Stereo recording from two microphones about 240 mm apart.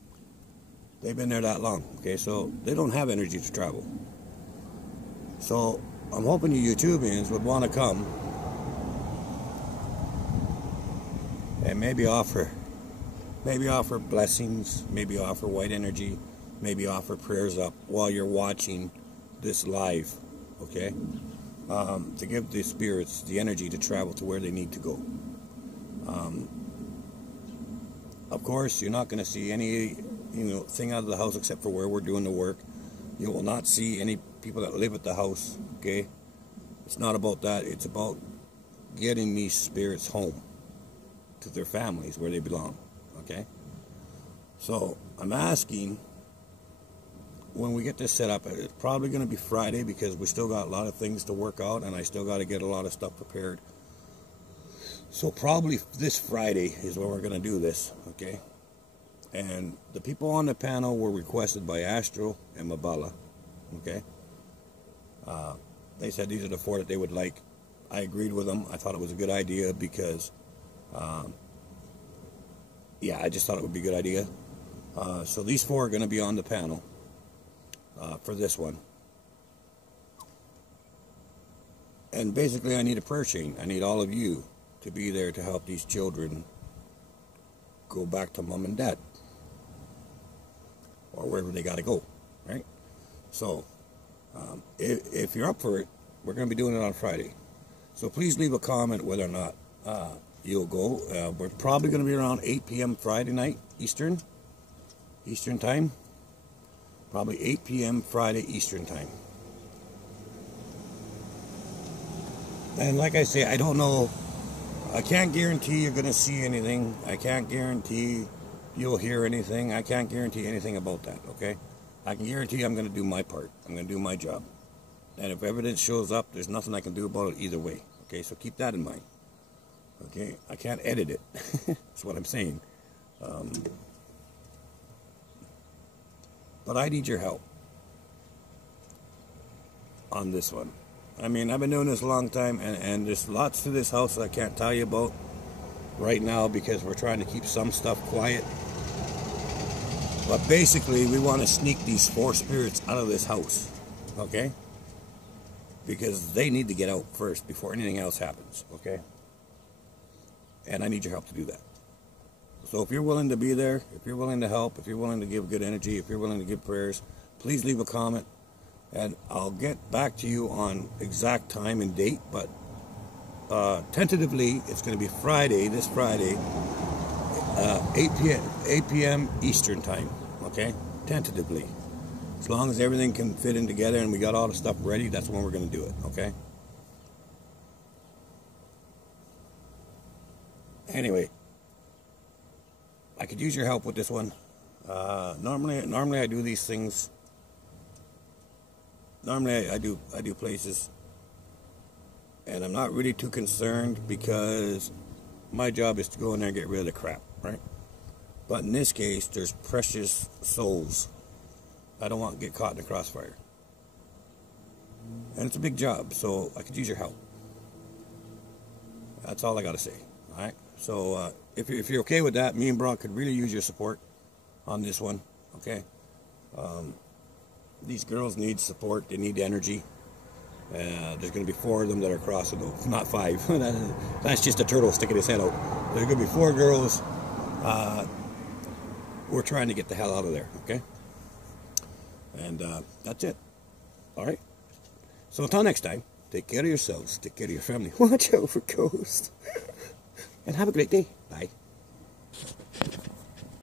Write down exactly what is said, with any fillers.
They've been there that long, okay? So they don't have energy to travel. So I'm hoping you YouTubians would want to come and maybe offer, maybe offer blessings, maybe offer white energy, maybe offer prayers up while you're watching this live, okay? Um, to give the spirits the energy to travel to where they need to go. Um, of course, you're not going to see any, you know, thing out of the house except for where we're doing the work. You will not see any people that live at the house, okay? It's not about that. It's about getting these spirits home to their families where they belong, okay? So I'm asking, when we get this set up, it's probably going to be Friday because we still got a lot of things to work out and I still got to get a lot of stuff prepared. So probably this Friday is when we're going to do this, okay? And the people on the panel were requested by Astro and Mabala, okay? Uh, they said these are the four that they would like. I agreed with them. I thought it was a good idea because, um, yeah, I just thought it would be a good idea. Uh, so these four are going to be on the panel uh, for this one. And basically I need a prayer chain. I need all of you to be there to help these children go back to mom and dad or wherever they got to go, right? So um, if, if you're up for it, we're going to be doing it on Friday. So please leave a comment whether or not uh, you'll go. Uh, we're probably going to be around eight P M Friday night Eastern Eastern time, probably eight P M Friday Eastern time. And like I say, I don't know, I can't guarantee you're going to see anything. I can't guarantee you'll hear anything. I can't guarantee anything about that, okay? I can guarantee I'm going to do my part. I'm going to do my job. And if evidence shows up, there's nothing I can do about it either way, okay? So keep that in mind, okay? I can't edit it. That's what I'm saying. Um, but I need your help on this one. I mean, I've been doing this a long time, and, and there's lots to this house that I can't tell you about right now because we're trying to keep some stuff quiet. But basically, we want to sneak these four spirits out of this house, okay? Because they need to get out first before anything else happens, okay? And I need your help to do that. So if you're willing to be there, if you're willing to help, if you're willing to give good energy, if you're willing to give prayers, please leave a comment. And I'll get back to you on exact time and date, but uh, tentatively it's going to be Friday, this Friday, uh, eight P M Eastern time, okay? Tentatively. As long as everything can fit in together and we got all the stuff ready, that's when we're going to do it, okay? Anyway, I could use your help with this one. Uh, normally, normally I do these things. Normally I, I do I do places, and I'm not really too concerned because my job is to go in there and get rid of the crap, right? But in this case, there's precious souls. I don't want to get caught in the crossfire, and it's a big job, so I could use your help. That's all I got to say. All right. So uh, if you're, if you're okay with that, me and Brock could really use your support on this one. Okay. Um, These girls need support. They need energy. Uh, there's going to be four of them that are crossing, though. Not five. That's just a turtle sticking his head out. There's going to be four girls. Uh, we're trying to get the hell out of there, okay? And uh, that's it. All right? So until next time, take care of yourselves. Take care of your family. Watch out for ghosts. And have a great day. Bye.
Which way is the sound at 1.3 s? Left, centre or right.
Centre.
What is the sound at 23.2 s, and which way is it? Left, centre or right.
A man's voice, centre.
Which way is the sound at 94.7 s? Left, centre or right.
Centre.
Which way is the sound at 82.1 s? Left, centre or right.
Centre.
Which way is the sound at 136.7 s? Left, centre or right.
Centre.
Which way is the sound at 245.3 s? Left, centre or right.
Centre.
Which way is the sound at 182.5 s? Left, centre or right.
Centre.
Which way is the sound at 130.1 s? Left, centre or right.
Centre.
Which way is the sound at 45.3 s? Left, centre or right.
Centre.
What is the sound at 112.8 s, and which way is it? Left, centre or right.
Speech, centre.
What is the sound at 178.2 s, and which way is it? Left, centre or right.
A man's voice, centre.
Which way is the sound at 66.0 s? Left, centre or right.
Centre.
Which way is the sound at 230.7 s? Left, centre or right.
Centre.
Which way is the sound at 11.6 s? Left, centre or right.
Centre.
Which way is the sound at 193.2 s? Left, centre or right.
Centre.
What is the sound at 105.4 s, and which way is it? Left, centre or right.
Speech, centre.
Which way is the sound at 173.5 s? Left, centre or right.
Centre.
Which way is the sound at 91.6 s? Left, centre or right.
Centre.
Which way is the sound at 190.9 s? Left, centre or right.
Centre.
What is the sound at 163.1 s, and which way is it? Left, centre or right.
Speech, centre.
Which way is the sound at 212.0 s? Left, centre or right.
Centre.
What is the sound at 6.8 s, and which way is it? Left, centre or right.
Speech, centre.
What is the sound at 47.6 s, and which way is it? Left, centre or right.
A man's voice, centre.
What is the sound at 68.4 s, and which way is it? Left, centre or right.
A man's voice, centre.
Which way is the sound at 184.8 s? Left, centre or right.
Centre.